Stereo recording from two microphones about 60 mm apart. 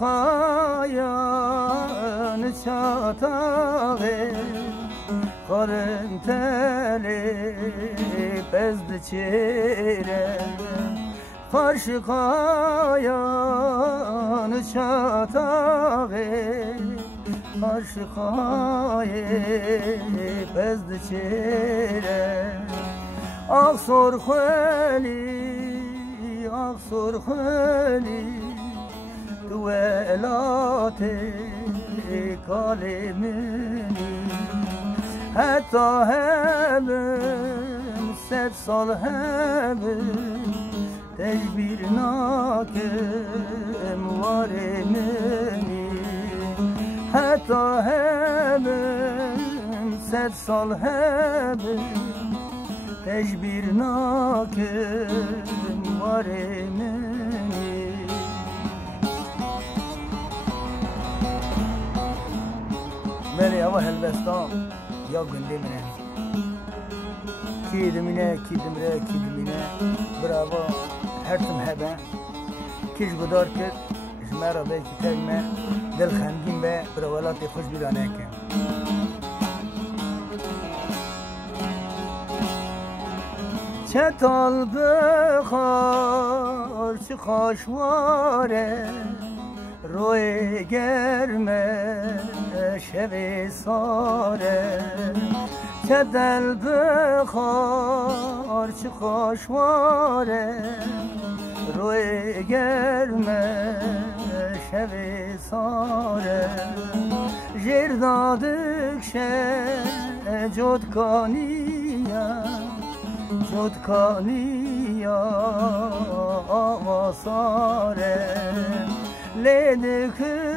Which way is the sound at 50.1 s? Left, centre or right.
Left.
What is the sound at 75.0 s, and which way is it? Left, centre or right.
Music, right.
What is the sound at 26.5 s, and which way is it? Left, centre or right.
Music, left.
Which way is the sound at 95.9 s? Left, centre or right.
Left.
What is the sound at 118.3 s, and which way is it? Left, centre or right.
Music, right.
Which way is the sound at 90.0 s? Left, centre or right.
Left.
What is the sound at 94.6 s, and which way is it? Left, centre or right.
Music, right.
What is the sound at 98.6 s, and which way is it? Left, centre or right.
Music, left.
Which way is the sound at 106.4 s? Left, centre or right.
Right.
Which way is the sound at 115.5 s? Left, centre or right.
Right.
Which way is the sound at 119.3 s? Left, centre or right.
Left.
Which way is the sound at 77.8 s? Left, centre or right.
Left.